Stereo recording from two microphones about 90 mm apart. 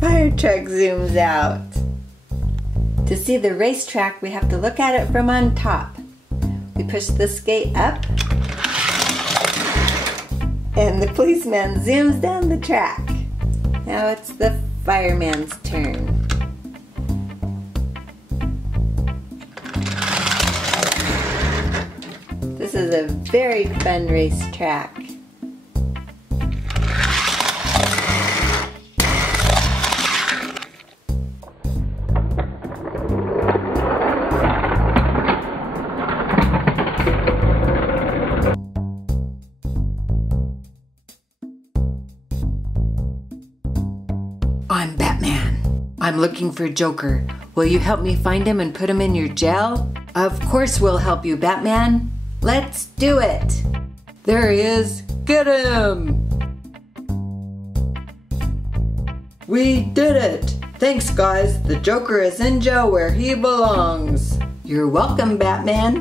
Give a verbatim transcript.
fire truck zooms out. To see the racetrack, we have to look at it from on top. We push this gate up, and the policeman zooms down the track. Now it's the fireman's turn. This is a very fun racetrack. I'm Batman. I'm looking for Joker. Will you help me find him and put him in your jail? Of course we'll help you, Batman. Let's do it! There he is! Get him! We did it! Thanks, guys. The Joker is in jail where he belongs. You're welcome, Batman.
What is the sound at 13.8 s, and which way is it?
Music, 25° right (ahead or behind).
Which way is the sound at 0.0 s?
15° right (ahead or behind).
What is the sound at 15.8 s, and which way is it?
Speech, centre (ahead or behind).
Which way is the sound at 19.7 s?
5° right (ahead or behind).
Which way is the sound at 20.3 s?
Centre (ahead or behind).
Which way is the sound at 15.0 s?
25° right (ahead or behind).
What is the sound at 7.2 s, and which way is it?
Speech, 20° right (ahead or behind).